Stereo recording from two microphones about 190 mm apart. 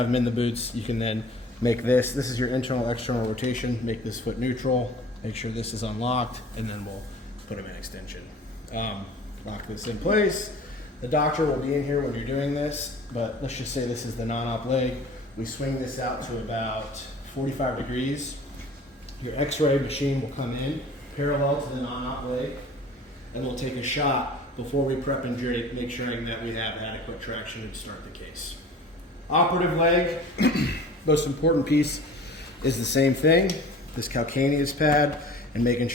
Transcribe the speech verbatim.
them in the boots, you can then make this, this is your internal external rotation, make this foot neutral, make sure this is unlocked, and then we'll put them in extension. Um, lock this in place. The doctor will be in here when you're doing this, but let's just say this is the non-op leg. We swing this out to about forty-five degrees. Your x-ray machine will come in parallel to the non-op leg, and we'll take a shot before we prep and drape, make sure that we have adequate traction to start the case. Operative leg, most important piece is the same thing, this calcaneus pad, and making sure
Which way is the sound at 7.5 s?
45° left (ahead or behind).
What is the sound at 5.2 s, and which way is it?
Speech, 30° left (ahead or behind).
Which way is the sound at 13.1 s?
35° left (ahead or behind).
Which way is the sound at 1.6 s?
15° left (ahead or behind).